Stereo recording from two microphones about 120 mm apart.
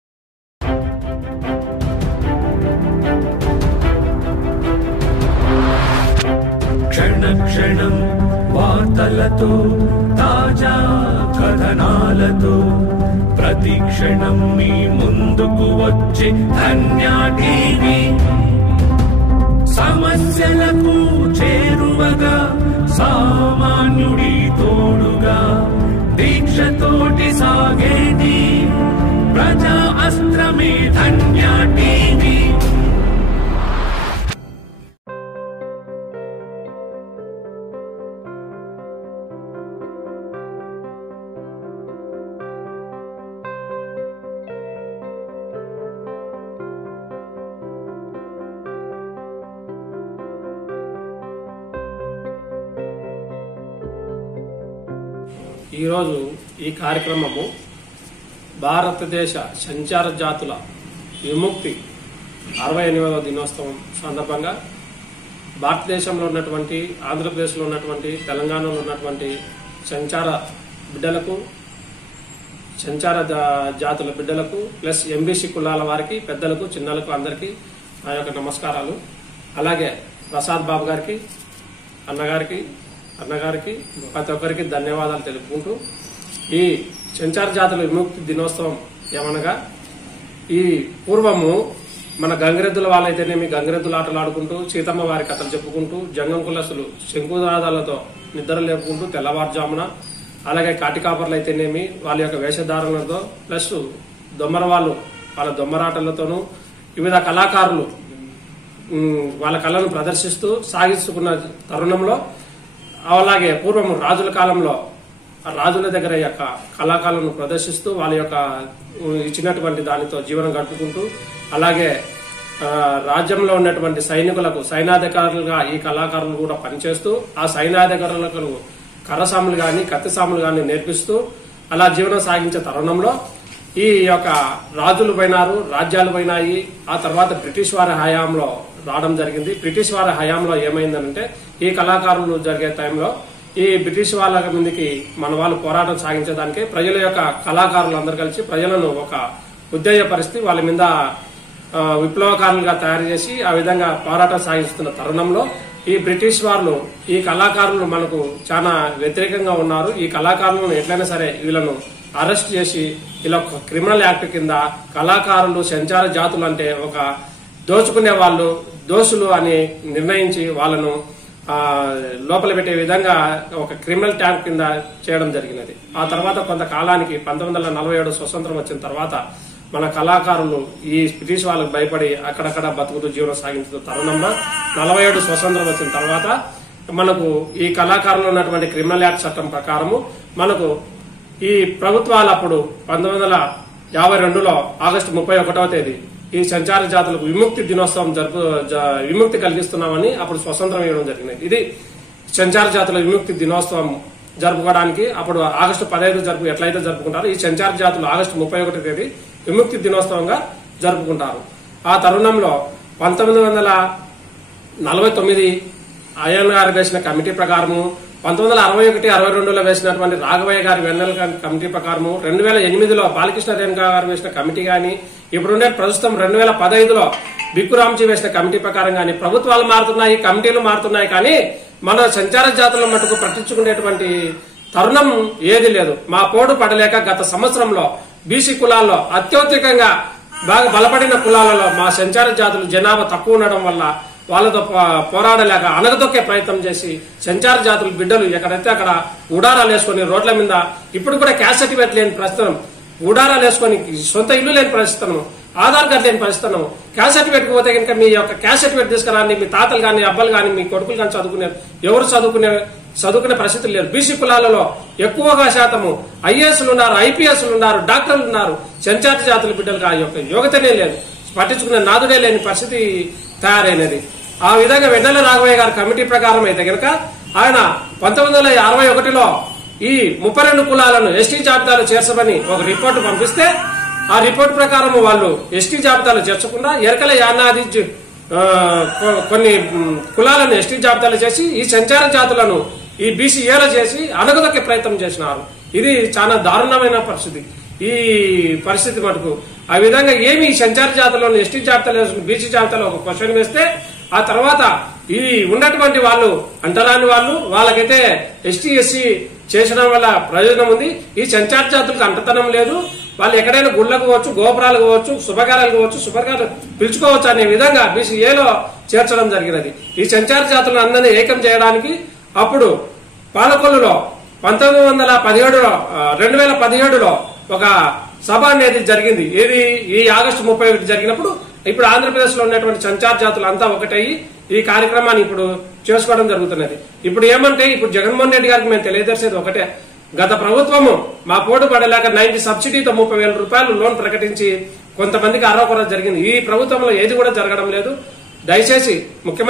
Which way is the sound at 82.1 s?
5° left (ahead or behind).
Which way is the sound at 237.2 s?
Centre (ahead or behind).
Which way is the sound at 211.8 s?
5° left (ahead or behind).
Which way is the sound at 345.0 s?
15° left (ahead or behind).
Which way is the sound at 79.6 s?
15° left (ahead or behind).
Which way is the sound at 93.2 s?
10° left (ahead or behind).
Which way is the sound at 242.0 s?
10° left (ahead or behind).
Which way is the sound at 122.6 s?
5° left (ahead or behind).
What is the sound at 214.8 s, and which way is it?
A man's voice, 10° left (ahead or behind).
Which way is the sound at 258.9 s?
5° right (ahead or behind).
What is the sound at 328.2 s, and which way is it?
A man's voice, 10° left (ahead or behind).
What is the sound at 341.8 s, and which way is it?
A man's voice, 15° left (ahead or behind).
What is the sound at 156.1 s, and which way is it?
A man's voice, 15° left (ahead or behind).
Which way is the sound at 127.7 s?
10° left (ahead or behind).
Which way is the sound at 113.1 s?
5° left (ahead or behind).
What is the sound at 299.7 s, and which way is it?
A man's voice, 15° left (ahead or behind).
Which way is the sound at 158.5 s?
15° left (ahead or behind).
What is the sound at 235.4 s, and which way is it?
A man's voice, 5° left (ahead or behind).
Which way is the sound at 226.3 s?
15° left (ahead or behind).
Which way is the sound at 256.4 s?
10° left (ahead or behind).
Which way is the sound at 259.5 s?
10° left (ahead or behind).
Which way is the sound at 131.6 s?
5° left (ahead or behind).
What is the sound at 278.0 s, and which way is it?
A man's voice, 10° left (ahead or behind).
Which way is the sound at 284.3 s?
5° left (ahead or behind).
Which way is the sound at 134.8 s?
10° left (ahead or behind).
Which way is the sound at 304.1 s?
5° left (ahead or behind).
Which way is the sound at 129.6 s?
10° left (ahead or behind).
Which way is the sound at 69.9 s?
10° left (ahead or behind).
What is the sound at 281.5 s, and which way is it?
A man's voice, 10° left (ahead or behind).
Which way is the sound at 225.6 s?
Centre (ahead or behind).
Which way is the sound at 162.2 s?
15° left (ahead or behind).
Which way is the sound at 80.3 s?
Centre (ahead or behind).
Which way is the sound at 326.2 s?
15° left (ahead or behind).